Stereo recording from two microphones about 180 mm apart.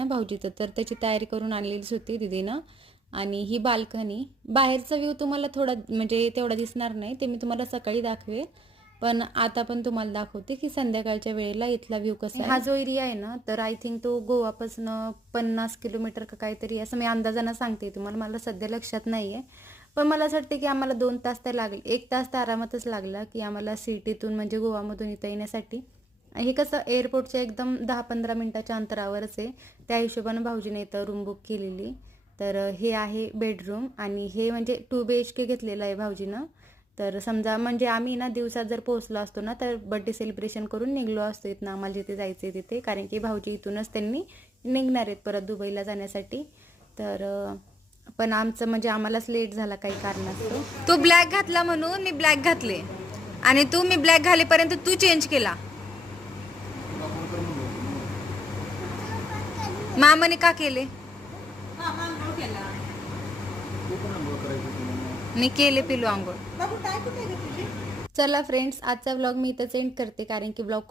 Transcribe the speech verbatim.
भाऊजीचं, तर त्याची तयारी करून आणलेलीच होती दीदीनं. आणि ही बाल्कनी, बाहेरचा व्ह्यू तुम्हाला थोडा म्हणजे तेवढा दिसणार नाही, ते मी तुम्हाला सकाळी दाखवेल, पण आता पण तुम्हाला दाखवते की संध्याकाळच्या वेळेला इथला व्ह्यू कसा आहे. हा जो एरिया आहे ना, तर आय थिंक तो गोवापासून पन्नास किलोमीटर का काहीतरी असं मी अंदाजानं सांगते तुम्हाला, मला सध्या लक्षात नाही आहे. पण मला असं वाटतं की आम्हाला दोन तास तर लागले, एक तास तर आरामातच लागला की आम्हाला सिटीतून म्हणजे गोवामधून इथं येण्यासाठी. हे कसं एअरपोर्टच्या एकदम दहा पंधरा मिनटाच्या अंतरावरच आहे, त्या हिशोबानं भाऊजीने इथं रूम बुक केलेली. तर हे आहे बेडरूम आणि हे म्हणजे टू बी एच के घेतलेलं आहे भाऊजीनं. तर समजा म्हणजे आम्ही ना दिवसात जर पोहोचलो असतो ना, तर बड्डे सेलिब्रेशन करून निघलो असतो इथनं, आम्हाला जिथे जायचं आहे तिथे, कारण की भाऊजी इथूनच त्यांनी निघणार आहेत परत दुबईला जाण्यासाठी. तर पण आमचं म्हणजे आम्हालाच लेट झाला काही कारणास्तव. तू ब्लॅक घातला म्हणून मी ब्लॅक घातले आणि तू मी ब्लॅक घालेपर्यंत तू चेंज केला. मामाने का केले? मी केले पिलू आंघोळ. चला फ्रेंड्स, आजचा व्लॉग मी इथंच एंड करते, कारण की व्लॉग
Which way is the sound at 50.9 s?
Centre (ahead or behind).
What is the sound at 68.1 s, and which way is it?
A woman's voice, 20° right (ahead or behind).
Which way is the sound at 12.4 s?
15° right (ahead or behind).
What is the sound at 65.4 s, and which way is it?
A woman's voice, centre (ahead or behind).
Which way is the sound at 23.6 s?
15° right (ahead or behind).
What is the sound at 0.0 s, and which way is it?
A woman's voice, 30° right (ahead or behind).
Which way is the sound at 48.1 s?
15° right (ahead or behind).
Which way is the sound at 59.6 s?
5° left (ahead or behind).